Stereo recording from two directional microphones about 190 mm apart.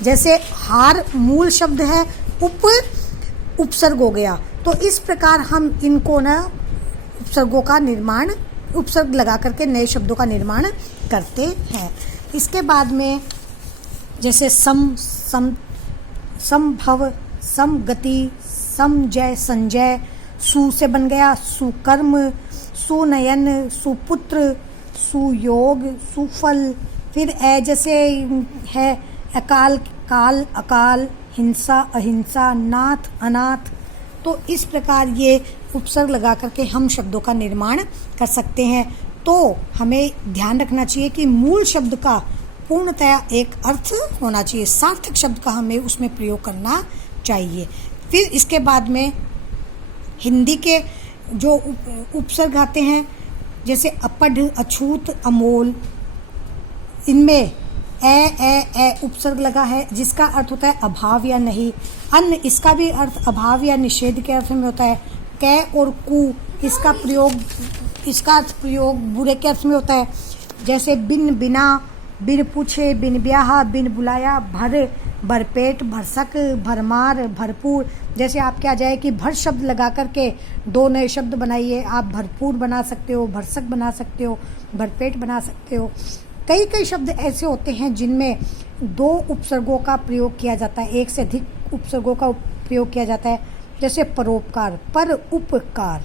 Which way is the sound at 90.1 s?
25° right (ahead or behind).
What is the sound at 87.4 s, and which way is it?
A woman's voice, 25° right (ahead or behind).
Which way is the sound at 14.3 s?
25° right (ahead or behind).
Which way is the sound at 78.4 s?
5° right (ahead or behind).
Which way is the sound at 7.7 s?
15° right (ahead or behind).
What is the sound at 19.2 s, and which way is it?
A woman's voice, 20° right (ahead or behind).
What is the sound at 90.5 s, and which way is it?
A woman's voice, 5° right (ahead or behind).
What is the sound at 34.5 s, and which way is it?
A woman's voice, 35° right (ahead or behind).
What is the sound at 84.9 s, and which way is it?
A woman's voice, 5° right (ahead or behind).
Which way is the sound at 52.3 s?
35° right (ahead or behind).